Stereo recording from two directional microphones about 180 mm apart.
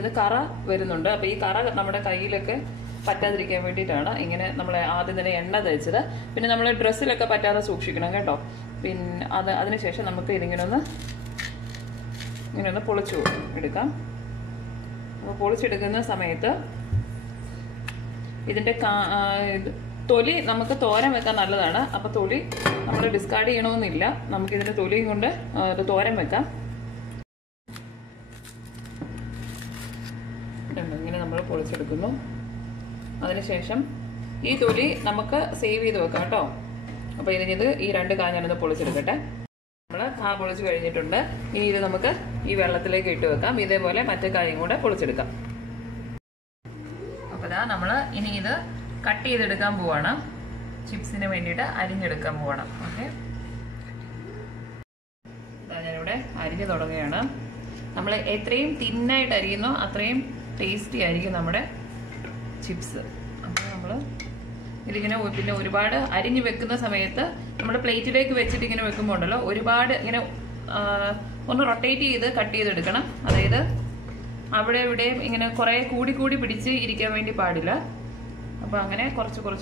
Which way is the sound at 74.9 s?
15° right (ahead or behind).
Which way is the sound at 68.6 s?
15° right (ahead or behind).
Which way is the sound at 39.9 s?
25° left (ahead or behind).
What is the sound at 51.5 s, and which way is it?
A woman's voice, 5° right (ahead or behind).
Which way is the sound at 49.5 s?
15° right (ahead or behind).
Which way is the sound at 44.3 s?
20° left (ahead or behind).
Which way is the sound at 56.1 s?
15° right (ahead or behind).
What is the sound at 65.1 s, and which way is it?
A man's voice, 15° right (ahead or behind).